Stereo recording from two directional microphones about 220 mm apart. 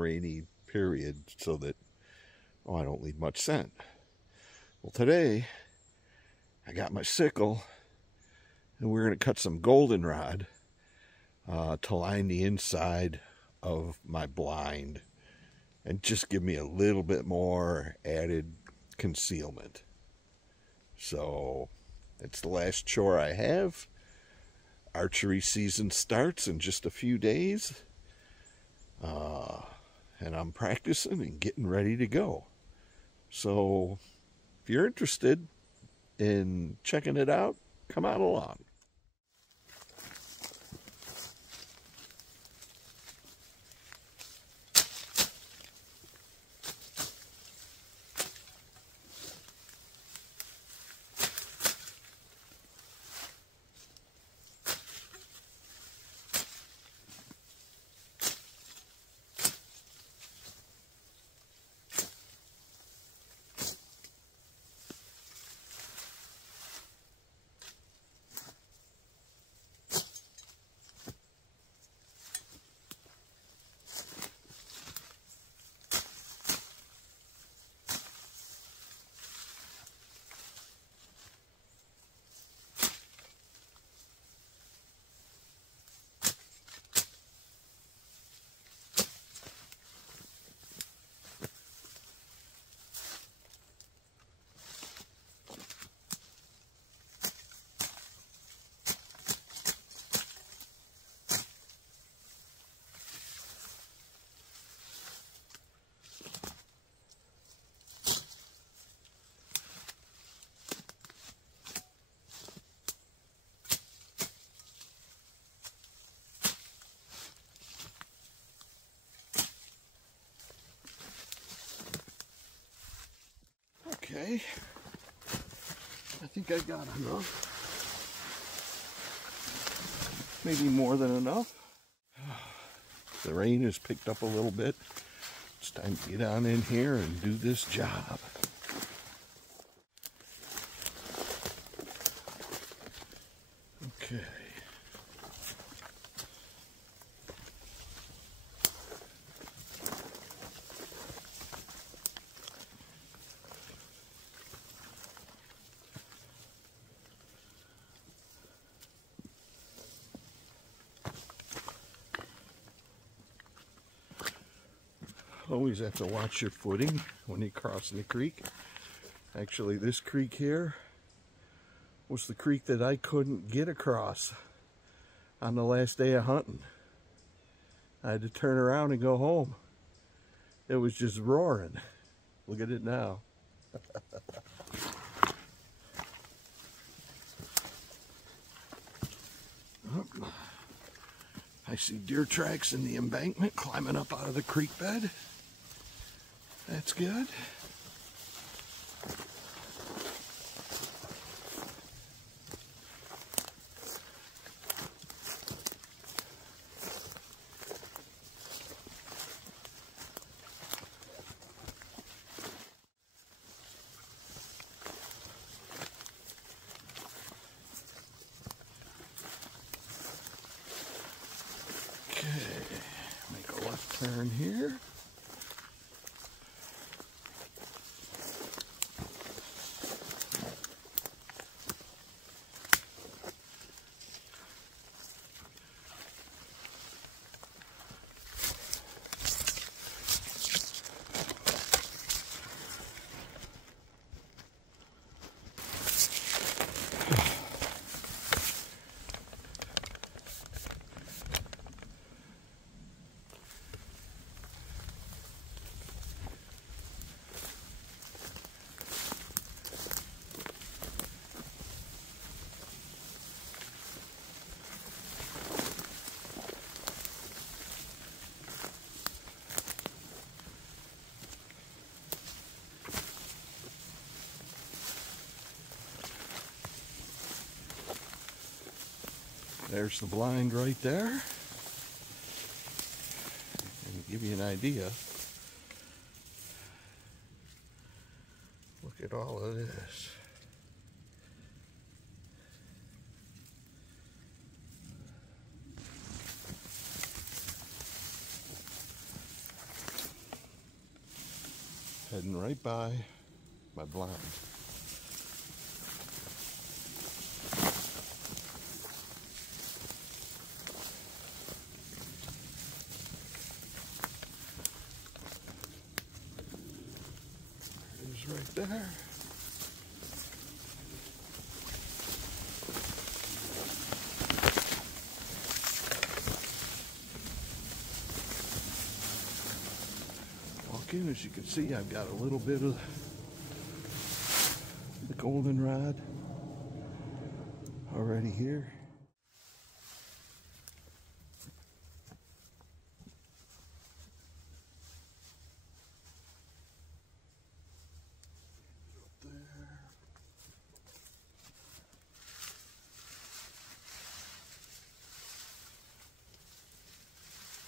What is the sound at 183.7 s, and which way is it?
Dog, 10° right (ahead or behind).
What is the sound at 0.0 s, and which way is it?
Speech, 5° left (ahead or behind).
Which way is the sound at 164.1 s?
5° right (ahead or behind).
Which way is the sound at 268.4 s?
10° right (ahead or behind).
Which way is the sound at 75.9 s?
10° right (ahead or behind).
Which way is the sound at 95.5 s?
Centre (ahead or behind).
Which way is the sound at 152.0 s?
10° right (ahead or behind).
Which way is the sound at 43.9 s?
Centre (ahead or behind).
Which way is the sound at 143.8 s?
5° right (ahead or behind).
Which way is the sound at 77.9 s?
15° right (ahead or behind).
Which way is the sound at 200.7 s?
20° right (ahead or behind).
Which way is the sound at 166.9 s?
5° right (ahead or behind).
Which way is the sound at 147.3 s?
10° right (ahead or behind).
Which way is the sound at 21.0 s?
Centre (ahead or behind).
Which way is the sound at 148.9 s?
10° right (ahead or behind).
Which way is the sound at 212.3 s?
5° right (ahead or behind).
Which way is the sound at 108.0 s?
20° right (ahead or behind).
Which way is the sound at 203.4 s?
15° right (ahead or behind).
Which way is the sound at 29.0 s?
5° left (ahead or behind).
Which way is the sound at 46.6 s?
5° left (ahead or behind).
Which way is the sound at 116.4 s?
10° right (ahead or behind).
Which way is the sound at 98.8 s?
15° right (ahead or behind).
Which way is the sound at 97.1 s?
15° right (ahead or behind).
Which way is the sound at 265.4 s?
5° right (ahead or behind).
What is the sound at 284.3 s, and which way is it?
Speech, 5° right (ahead or behind).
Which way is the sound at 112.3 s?
Centre (ahead or behind).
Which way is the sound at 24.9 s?
Centre (ahead or behind).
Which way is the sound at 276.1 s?
5° right (ahead or behind).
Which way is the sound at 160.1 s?
20° right (ahead or behind).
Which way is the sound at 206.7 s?
15° right (ahead or behind).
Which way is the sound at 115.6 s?
10° right (ahead or behind).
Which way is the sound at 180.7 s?
10° right (ahead or behind).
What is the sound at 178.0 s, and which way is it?
Speech, 10° right (ahead or behind).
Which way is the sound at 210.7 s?
5° right (ahead or behind).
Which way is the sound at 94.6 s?
Centre (ahead or behind).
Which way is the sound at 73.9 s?
10° left (ahead or behind).